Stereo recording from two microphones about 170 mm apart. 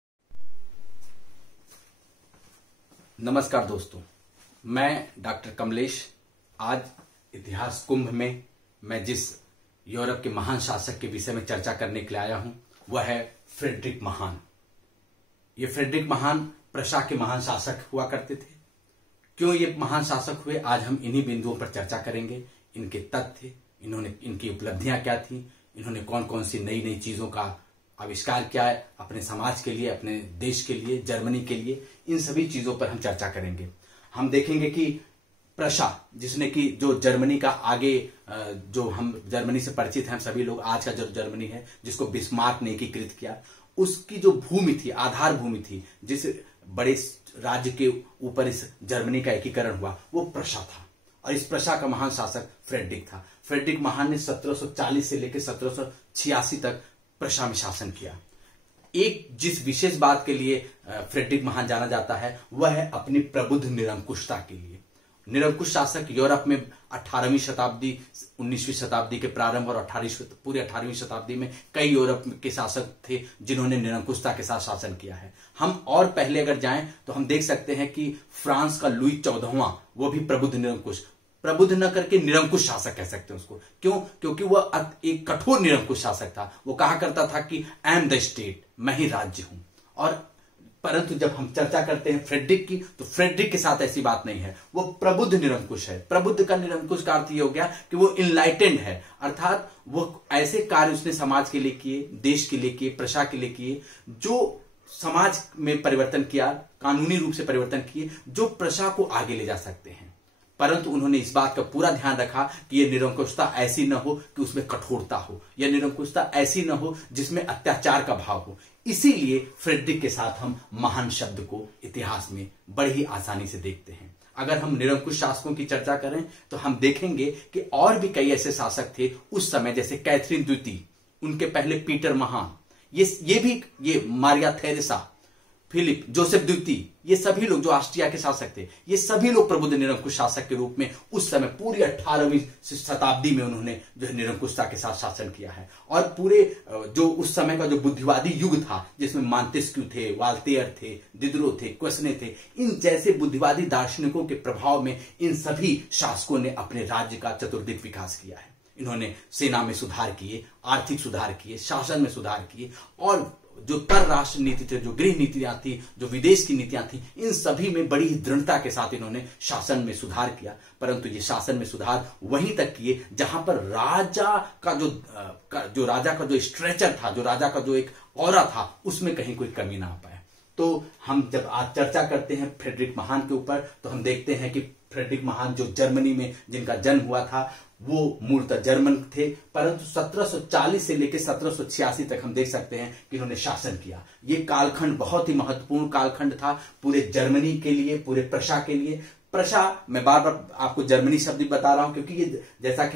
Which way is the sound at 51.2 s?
10° right (ahead or behind).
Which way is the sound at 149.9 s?
10° right (ahead or behind).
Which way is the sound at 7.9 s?
Centre (ahead or behind).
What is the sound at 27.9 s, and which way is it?
Speech, 10° left (ahead or behind).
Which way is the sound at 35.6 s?
Centre (ahead or behind).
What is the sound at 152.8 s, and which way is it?
Speech, 10° right (ahead or behind).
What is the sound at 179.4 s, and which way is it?
Speech, 10° right (ahead or behind).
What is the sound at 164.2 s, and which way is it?
Speech, 5° right (ahead or behind).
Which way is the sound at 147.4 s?
10° right (ahead or behind).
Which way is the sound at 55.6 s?
15° right (ahead or behind).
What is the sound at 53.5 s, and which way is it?
Speech, 5° right (ahead or behind).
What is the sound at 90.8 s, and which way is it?
Speech, centre (ahead or behind).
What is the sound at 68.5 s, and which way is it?
Speech, centre (ahead or behind).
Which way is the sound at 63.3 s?
Centre (ahead or behind).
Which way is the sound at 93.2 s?
5° right (ahead or behind).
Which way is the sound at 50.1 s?
5° left (ahead or behind).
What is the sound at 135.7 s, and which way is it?
Speech, centre (ahead or behind).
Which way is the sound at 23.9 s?
10° left (ahead or behind).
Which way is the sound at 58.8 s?
5° right (ahead or behind).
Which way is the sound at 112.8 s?
5° right (ahead or behind).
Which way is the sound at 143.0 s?
10° right (ahead or behind).